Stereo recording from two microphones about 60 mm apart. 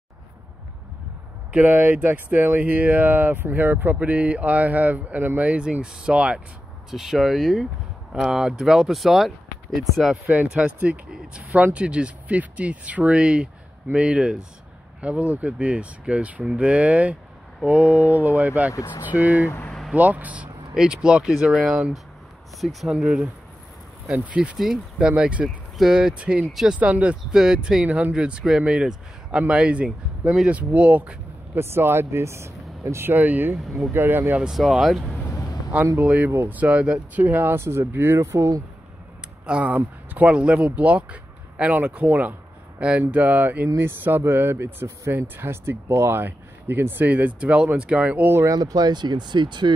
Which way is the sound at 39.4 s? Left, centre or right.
Right.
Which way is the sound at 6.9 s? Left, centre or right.
Centre.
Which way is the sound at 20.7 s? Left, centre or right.
Centre.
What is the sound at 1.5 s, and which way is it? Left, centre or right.
Speech, right.